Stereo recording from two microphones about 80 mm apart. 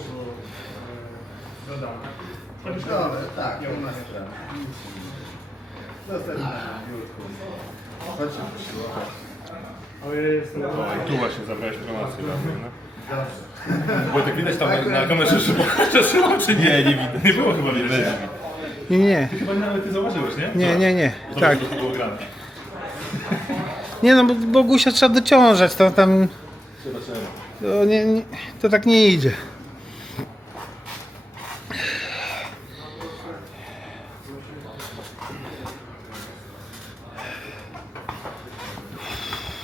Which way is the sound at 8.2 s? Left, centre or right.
Left.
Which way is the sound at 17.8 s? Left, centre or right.
Centre.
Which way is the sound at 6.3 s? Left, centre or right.
Centre.